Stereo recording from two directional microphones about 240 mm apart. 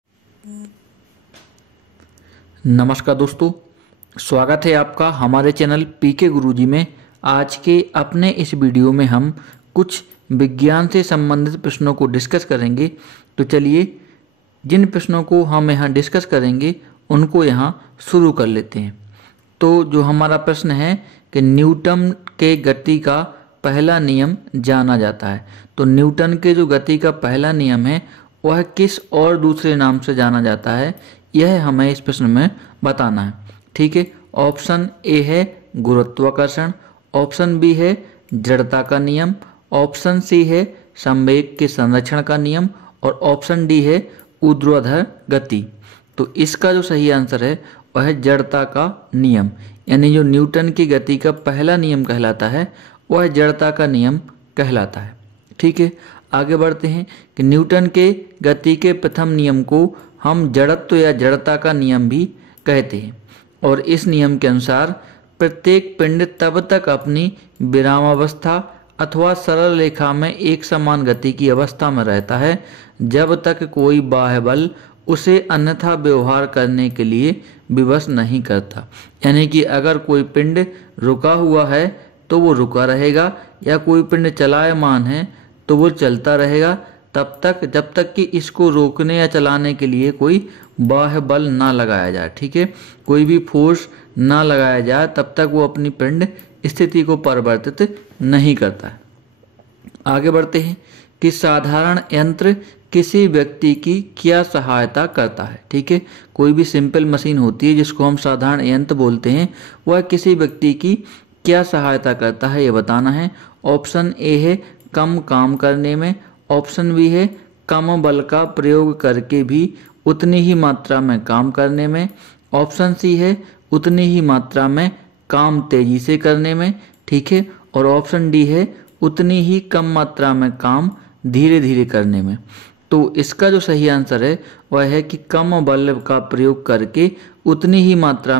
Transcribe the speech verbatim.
नमस्कार दोस्तों, स्वागत है आपका हमारे चैनल पीके गुरुजी में। आज के अपने इस वीडियो में हम कुछ विज्ञान से संबंधित प्रश्नों को डिस्कस करेंगे। तो चलिए जिन प्रश्नों को हम यहाँ डिस्कस करेंगे उनको यहाँ शुरू कर लेते हैं। तो जो हमारा प्रश्न है कि न्यूटन के गति का पहला नियम जाना जाता है। तो न्यूटन के जो गति का पहला नियम है वह किस और दूसरे नाम से जाना जाता है, यह हमें इस प्रश्न में बताना है। ठीक है, ऑप्शन ए है गुरुत्वाकर्षण, ऑप्शन बी है जड़ता का नियम, ऑप्शन सी है संवेग के संरक्षण का नियम और ऑप्शन डी है ऊर्ध्वाधर गति। तो इसका जो सही आंसर है वह है जड़ता का नियम, यानी जो न्यूटन की गति का पहला नियम कहलाता है वह जड़ता का नियम कहलाता है। ठीक है, आगे बढ़ते हैं कि न्यूटन के गति के प्रथम नियम को हम जड़त्व या जड़ता का नियम भी कहते हैं और इस नियम के अनुसार प्रत्येक पिंड तब तक अपनी विरामावस्था अथवा सरल रेखा में एक समान गति की अवस्था में रहता है जब तक कोई बाह्य बल उसे अन्यथा व्यवहार करने के लिए विवश नहीं करता। यानी कि अगर कोई पिंड रुका हुआ है तो वो रुका रहेगा या कोई पिंड चलायमान है तो वो चलता रहेगा तब तक जब तक कि इसको रोकने या चलाने के लिए कोई बाह्य बल ना लगाया जाए। ठीक है, कोई भी फोर्स ना लगाया जाए तब तक वो अपनी पिंड स्थिति को परिवर्तित नहीं करता है। आगे बढ़ते हैं कि साधारण यंत्र किसी व्यक्ति की क्या सहायता करता है। ठीक है, कोई भी सिंपल मशीन होती है जिसको हम साधारण यंत्र बोलते हैं, वह किसी व्यक्ति की क्या सहायता करता है ये बताना है। ऑप्शन ए है कम काम करने में, ऑप्शन बी है कम बल का प्रयोग करके भी उतनी ही मात्रा में काम करने में, ऑप्शन सी है उतनी ही मात्रा में काम तेजी से करने में। ठीक है, और ऑप्शन डी है उतनी ही कम मात्रा में काम धीरे धीरे करने में। तो इसका जो सही आंसर है वह है कि कम बल का प्रयोग करके उतनी ही मात्रा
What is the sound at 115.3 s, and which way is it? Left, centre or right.
Speech, right.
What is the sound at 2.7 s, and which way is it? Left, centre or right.
Speech, right.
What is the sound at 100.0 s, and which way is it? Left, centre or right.
Speech, right.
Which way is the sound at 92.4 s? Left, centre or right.
Right.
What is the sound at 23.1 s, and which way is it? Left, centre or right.
Speech, right.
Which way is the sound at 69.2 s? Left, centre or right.
Right.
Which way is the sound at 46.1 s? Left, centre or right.
Right.